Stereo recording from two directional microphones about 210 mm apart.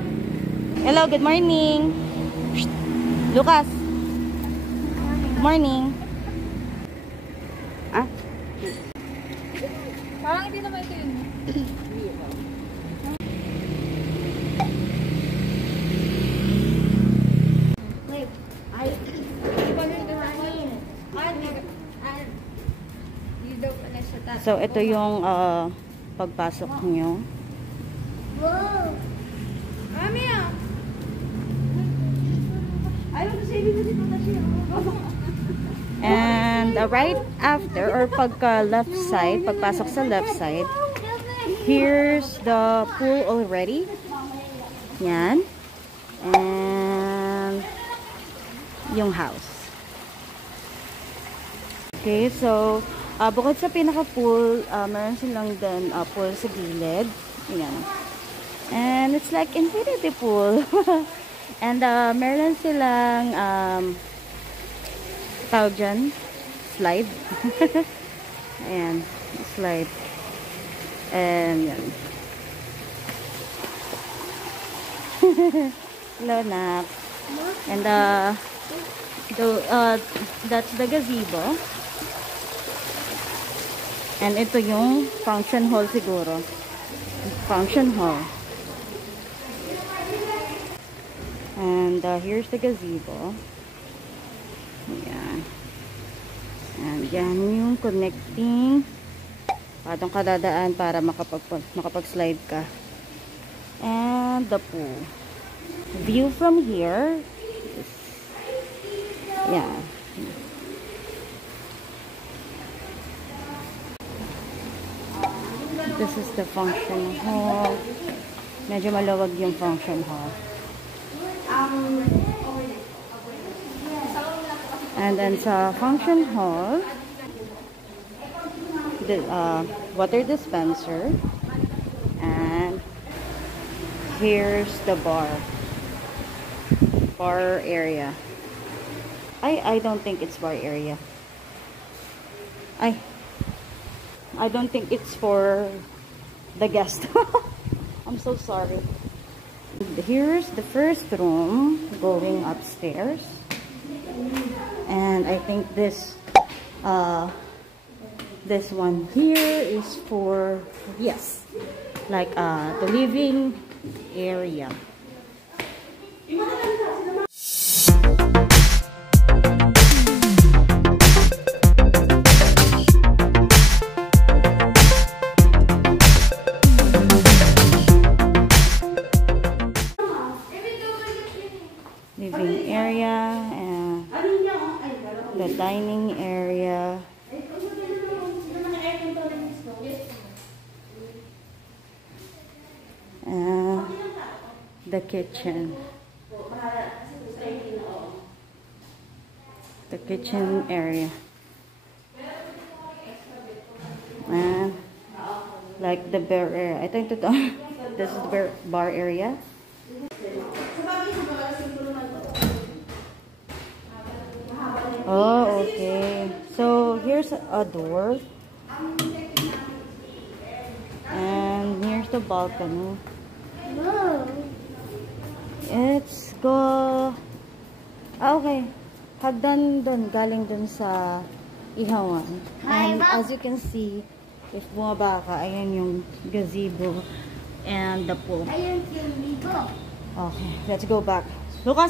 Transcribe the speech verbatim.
Hello, good morning. Shh. Lucas. Good morning. Ah? Parang hindi naman ito yun. So, ito yung uh, pagpasok nyo. Wow! Mami ah! And uh, right after, or pagka left side, pagpasok sa left side, here's the pool already. Yan. And yung house. Okay, so Uh, bukod sa pinaka-pool, uh, meron silang din uh, pool sa gilid. Ayan. And it's like infinity pool. And uh, meron silang um, tawag dyan, slide. Ayan, slide. And yan. Hello, Nak. And uh, the, uh, that's the gazebo. And ito yung function hall siguro. Function hall. And uh, here's the gazebo. Ayan. And yan yung connecting. Patong kadadaan para makapag, makapag-slide ka. And the pool. View from here. Yeah. This is the function hall. Medyo malawag yung function hall. And then sa function hall, the uh, water dispenser. And here's the bar. Bar area. I, I don't think it's bar area. I, I don't think it's for the guest. I'm so sorry. Here's the first room going upstairs. And I think this uh this one here is for, yes, like uh the living area. Living area and the dining area. And the kitchen. The kitchen area. And like the bar area. I think that this is the bar area. Oh, okay. So here's a door. And here's the balcony. Whoa. It's go. Ah, okay. Hagdan dun, galing dun sa ihawan. And as you can see, if bumaba ka, ayan yung gazebo and the pool. Ayan yung gazebo. Okay, let's go back. Lucas!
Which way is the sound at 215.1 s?
5° right (ahead or behind).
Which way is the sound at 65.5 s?
Centre (ahead or behind).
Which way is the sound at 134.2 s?
Centre (ahead or behind).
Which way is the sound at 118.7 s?
5° right (ahead or behind).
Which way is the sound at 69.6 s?
Centre (ahead or behind).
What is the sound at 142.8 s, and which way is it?
Speech, 5° left (ahead or behind).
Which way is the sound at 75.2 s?
20° right (ahead or behind).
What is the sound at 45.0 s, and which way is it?
Speech, centre (ahead or behind).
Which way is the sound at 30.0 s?
35° left (ahead or behind).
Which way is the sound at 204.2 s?
10° right (ahead or behind).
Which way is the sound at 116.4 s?
5° right (ahead or behind).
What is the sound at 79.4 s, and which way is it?
Frying, centre (ahead or behind).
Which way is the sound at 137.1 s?
Centre (ahead or behind).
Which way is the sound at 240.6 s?
15° left (ahead or behind).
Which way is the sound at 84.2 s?
5° right (ahead or behind).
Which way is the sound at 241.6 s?
5° left (ahead or behind).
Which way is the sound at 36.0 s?
Centre (ahead or behind).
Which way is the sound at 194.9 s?
5° right (ahead or behind).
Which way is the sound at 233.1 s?
20° left (ahead or behind).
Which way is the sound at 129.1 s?
Centre (ahead or behind).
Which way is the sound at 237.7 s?
5° left (ahead or behind).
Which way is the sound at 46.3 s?
Centre (ahead or behind).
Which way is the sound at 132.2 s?
Centre (ahead or behind).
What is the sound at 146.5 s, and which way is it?
Speech, 10° right (ahead or behind).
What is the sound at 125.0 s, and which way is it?
A woman's voice, 5° right (ahead or behind).